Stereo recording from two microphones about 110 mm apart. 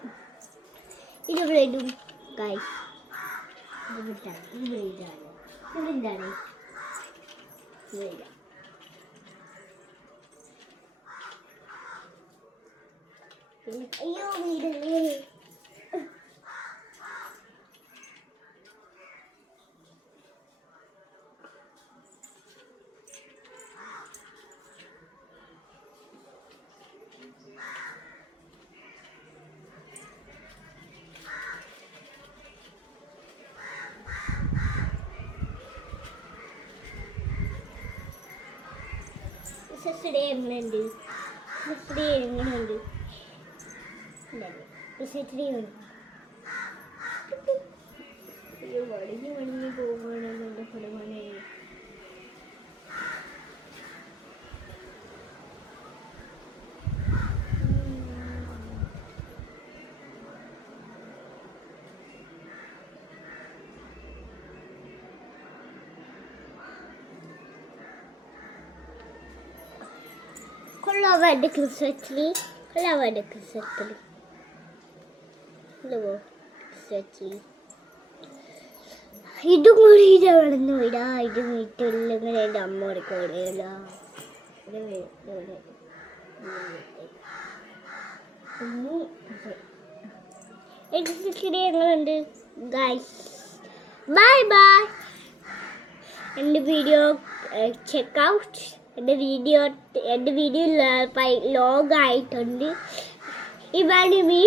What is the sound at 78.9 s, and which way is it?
Speech, centre (ahead or behind).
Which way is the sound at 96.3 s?
10° left (ahead or behind).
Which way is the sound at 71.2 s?
15° left (ahead or behind).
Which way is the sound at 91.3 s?
5° left (ahead or behind).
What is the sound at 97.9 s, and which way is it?
Child singing, 10° left (ahead or behind).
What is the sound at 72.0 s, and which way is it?
Speech, centre (ahead or behind).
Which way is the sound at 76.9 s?
Centre (ahead or behind).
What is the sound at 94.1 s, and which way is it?
Speech, 10° left (ahead or behind).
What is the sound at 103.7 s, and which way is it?
Child singing, 10° left (ahead or behind).